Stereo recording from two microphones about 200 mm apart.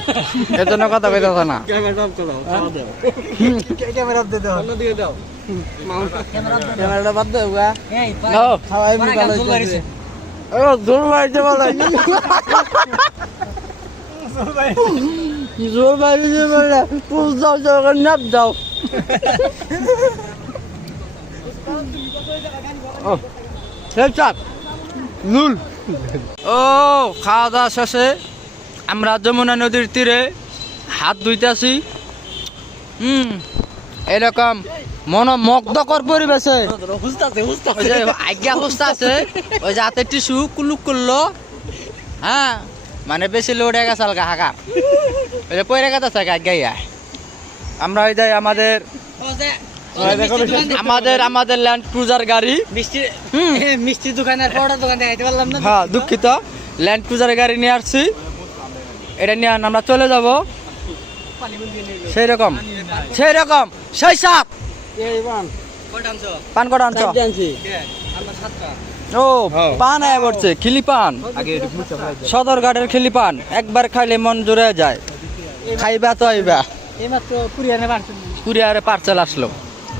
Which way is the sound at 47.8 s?
10° right (ahead or behind).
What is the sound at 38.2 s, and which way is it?
Speech, 5° right (ahead or behind).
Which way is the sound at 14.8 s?
25° right (ahead or behind).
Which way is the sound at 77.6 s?
10° left (ahead or behind).